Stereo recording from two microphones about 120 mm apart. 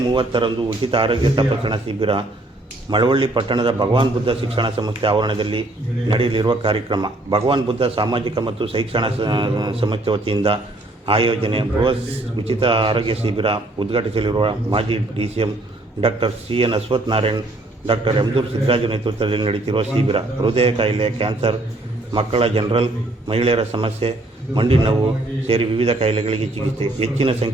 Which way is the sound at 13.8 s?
50° right (ahead or behind).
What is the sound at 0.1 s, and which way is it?
A man's voice, 40° right (ahead or behind).